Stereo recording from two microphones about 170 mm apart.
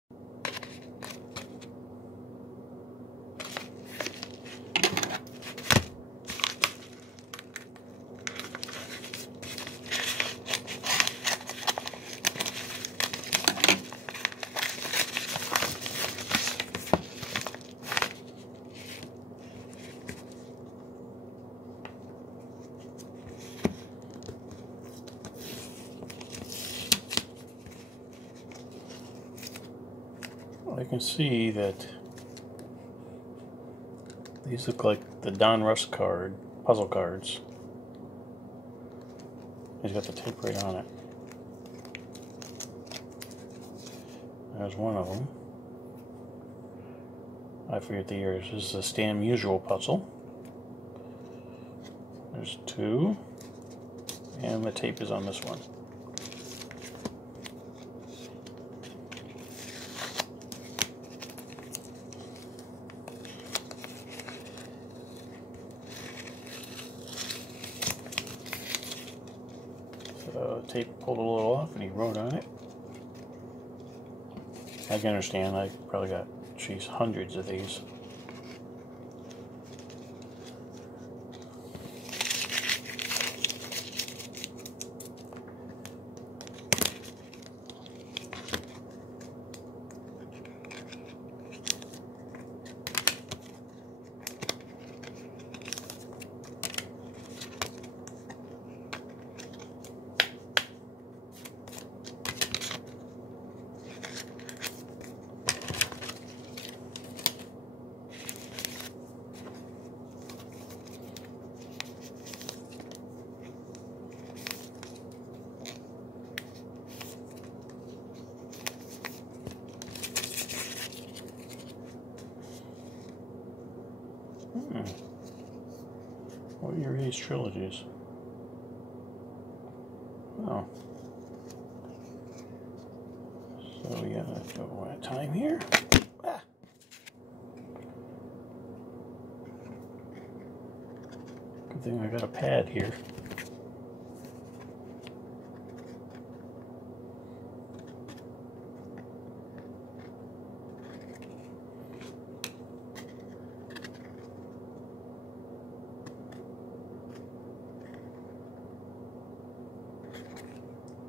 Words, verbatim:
I can see that these look like the Donruss card, puzzle cards. He's got the tape right on it. There's one of them. I forget the years. This is a Stan Musial puzzle. There's two. And the tape is on this one. So the tape pulled a little off and he wrote on it. I can understand, I probably got, geez, hundreds of these. Hmm. What year are these trilogies? Oh. So we gotta go one at a time here. Ah. Good thing I got a pad here.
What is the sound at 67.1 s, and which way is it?
Crumpling, 5° left (ahead or behind).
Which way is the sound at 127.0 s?
Centre (ahead or behind).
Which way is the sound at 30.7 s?
Centre (ahead or behind).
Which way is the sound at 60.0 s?
Centre (ahead or behind).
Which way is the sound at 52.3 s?
Centre (ahead or behind).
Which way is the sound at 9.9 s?
Centre (ahead or behind).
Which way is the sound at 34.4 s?
Centre (ahead or behind).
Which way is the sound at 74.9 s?
Centre (ahead or behind).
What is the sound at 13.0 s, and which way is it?
Crumpling, 5° left (ahead or behind).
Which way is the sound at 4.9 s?
60° right (ahead or behind).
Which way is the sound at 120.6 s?
10° left (ahead or behind).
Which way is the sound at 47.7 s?
Centre (ahead or behind).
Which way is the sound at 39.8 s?
Centre (ahead or behind).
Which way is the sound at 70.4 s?
5° right (ahead or behind).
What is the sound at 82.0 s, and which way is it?
Crumpling, 5° left (ahead or behind).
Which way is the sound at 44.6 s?
Centre (ahead or behind).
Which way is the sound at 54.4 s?
Centre (ahead or behind).